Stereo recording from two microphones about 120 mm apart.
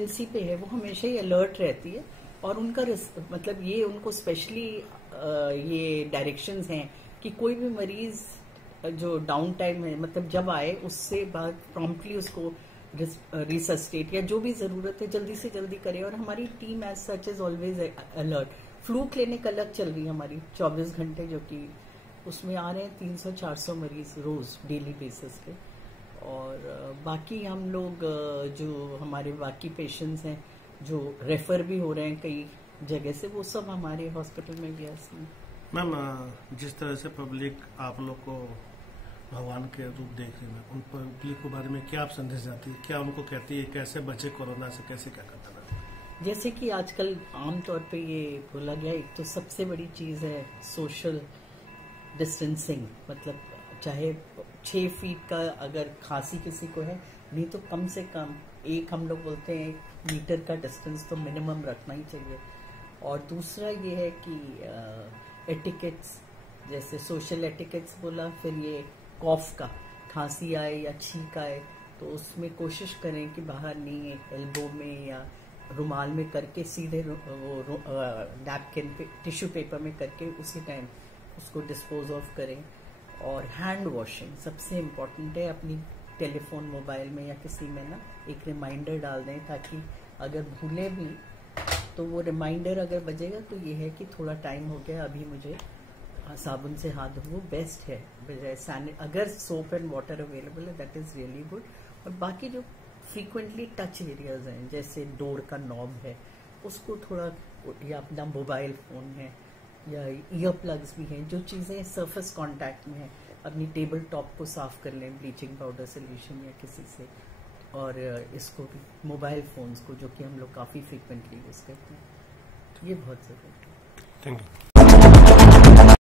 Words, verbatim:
Agency पे है वो हमेशा ही अलर्ट रहती है और उनका मतलब ये उनको स्पेशली ये डायरेक्शंस हैं कि कोई भी मरीज जो डाउन टाइम है मतलब जब आए उससे बाद प्रॉम्प्टली उसको रिसस्टेट या जो भी जरूरत है जल्दी से जल्दी करे। और हमारी team as such is always alert. Flu clinic अलग चल रही है हमारी चौबीस घंटे, जो कि उसमें आ रहे हैं तीन सौ चार सौ मरीज रोज डेली बेसिस पे। और बाकी हम लोग जो हमारे बाकी पेशेंट्स हैं जो रेफर भी हो रहे हैं कई जगह से, वो सब हमारे हॉस्पिटल में भी हैं। मैम, जिस तरह से पब्लिक आप लोग को भगवान के रूप देख रही है, उन पब्लिक के बारे में क्या आप संदेश जाती है, क्या उनको कहती है कैसे बचे कोरोना से, कैसे क्या करता है? जैसे कि आजकल आमतौर पे ये बोला गया, एक तो सबसे बड़ी चीज है सोशल डिस्टेंसिंग, मतलब चाहे छह फीट का अगर खांसी किसी को है नहीं तो कम से कम एक हम लोग बोलते हैं मीटर का डिस्टेंस तो मिनिमम रखना ही चाहिए। और दूसरा ये है कि एटिकेट्स, जैसे सोशल एटिकेट्स बोला, फिर ये कॉफ का, खांसी आए या छींक आए तो उसमें कोशिश करें कि बाहर नहीं, एल्बो में या रुमाल में करके सीधे वो नैपकिन पे टिश्यू पेपर में करके उसी टाइम उसको डिस्पोज ऑफ करें। और हैंड वॉशिंग सबसे इम्पोर्टेंट है। अपनी टेलीफोन मोबाइल में या किसी में ना एक रिमाइंडर डाल दें ताकि अगर भूले भी तो वो रिमाइंडर अगर बजेगा तो ये है कि थोड़ा टाइम हो गया, अभी मुझे साबुन से हाथ धो, वो बेस्ट है बजाय सैनिट। अगर सोप एंड वाटर अवेलेबल है दैट इज रियली गुड। और बाकी जो फ्रीक्वेंटली टच एरियाज हैं जैसे डोर का नॉब है उसको थोड़ा, या अपना मोबाइल फोन है या ईयर प्लग्स भी हैं, जो चीज़ें सरफेस कांटेक्ट में हैं, अपनी टेबल टॉप को साफ कर लें ब्लीचिंग पाउडर सोल्यूशन या किसी से। और इसको भी मोबाइल फोन्स को, जो कि हम लोग काफ़ी फ्रीक्वेंटली यूज़ करते हैं, ये बहुत ज़रूरी है। Thank you.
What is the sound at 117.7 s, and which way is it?
Speech, 15° right (ahead or behind).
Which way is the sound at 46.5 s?
15° right (ahead or behind).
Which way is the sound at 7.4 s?
15° right (ahead or behind).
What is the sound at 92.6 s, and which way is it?
Speech, 20° right (ahead or behind).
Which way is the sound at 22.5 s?
20° right (ahead or behind).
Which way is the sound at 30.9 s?
20° right (ahead or behind).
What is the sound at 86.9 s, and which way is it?
Speech, 20° right (ahead or behind).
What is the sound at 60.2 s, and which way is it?
Speech, 20° right (ahead or behind).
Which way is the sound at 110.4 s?
25° right (ahead or behind).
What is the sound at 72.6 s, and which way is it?
Speech, 25° right (ahead or behind).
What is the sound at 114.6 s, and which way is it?
Speech, 20° right (ahead or behind).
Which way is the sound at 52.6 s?
20° right (ahead or behind).